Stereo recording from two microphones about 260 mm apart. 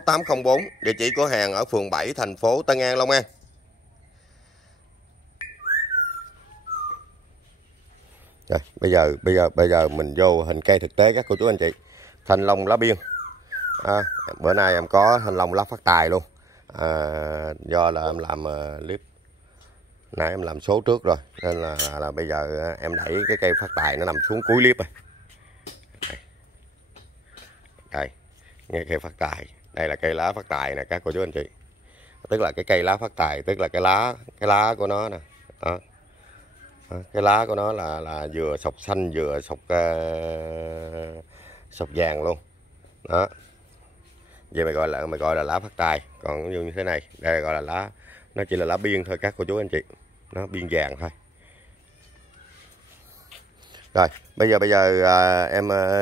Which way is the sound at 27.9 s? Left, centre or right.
Centre.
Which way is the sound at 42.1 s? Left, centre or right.
Centre.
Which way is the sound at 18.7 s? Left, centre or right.
Centre.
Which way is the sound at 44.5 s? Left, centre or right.
Centre.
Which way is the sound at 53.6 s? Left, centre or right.
Centre.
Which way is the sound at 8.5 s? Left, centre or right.
Centre.